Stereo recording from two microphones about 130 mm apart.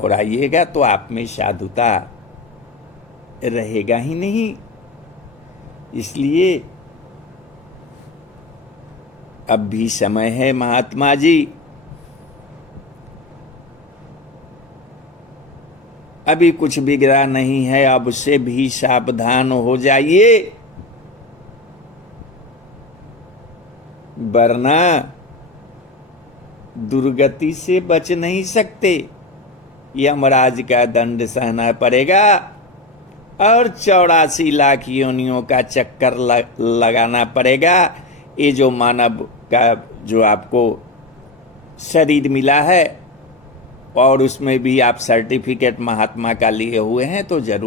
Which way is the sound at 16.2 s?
65° left (ahead or behind).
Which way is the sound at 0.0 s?
65° left (ahead or behind).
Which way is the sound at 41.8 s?
65° left (ahead or behind).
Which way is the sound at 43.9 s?
65° left (ahead or behind).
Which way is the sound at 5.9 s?
60° left (ahead or behind).